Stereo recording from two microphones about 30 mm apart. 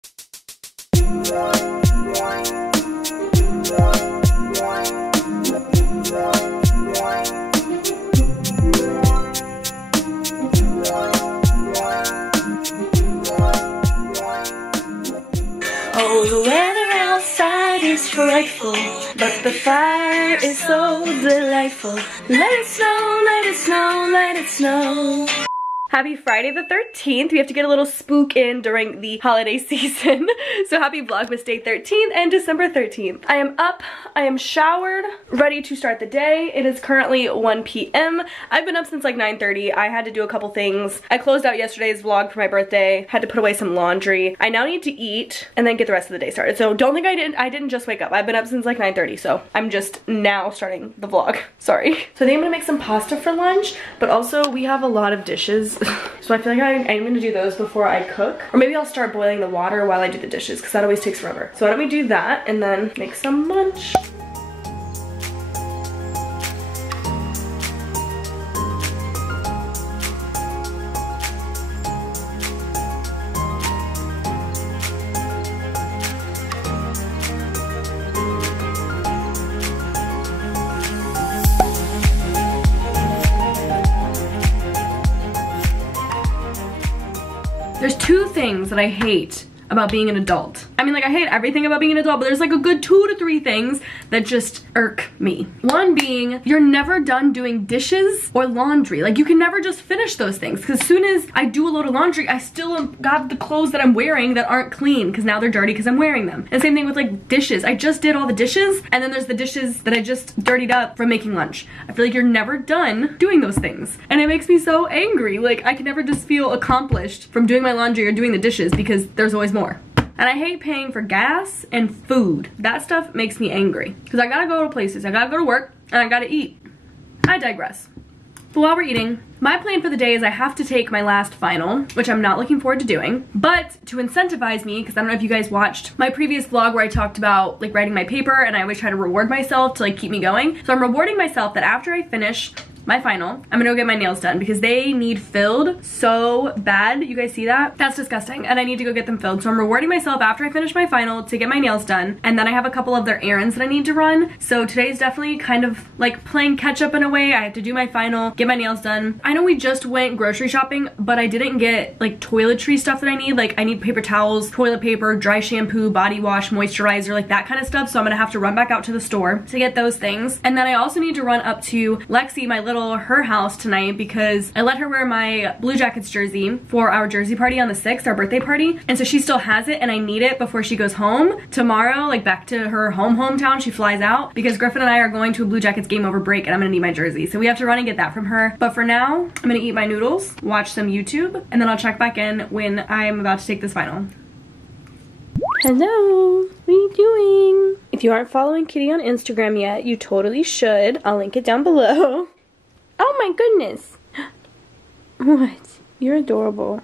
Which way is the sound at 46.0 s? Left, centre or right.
Centre.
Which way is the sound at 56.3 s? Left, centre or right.
Centre.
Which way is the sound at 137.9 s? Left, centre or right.
Centre.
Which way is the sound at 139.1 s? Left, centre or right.
Centre.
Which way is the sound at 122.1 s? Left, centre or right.
Centre.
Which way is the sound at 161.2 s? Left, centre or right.
Centre.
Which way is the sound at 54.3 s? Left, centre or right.
Right.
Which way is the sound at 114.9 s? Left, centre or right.
Centre.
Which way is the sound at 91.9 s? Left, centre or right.
Centre.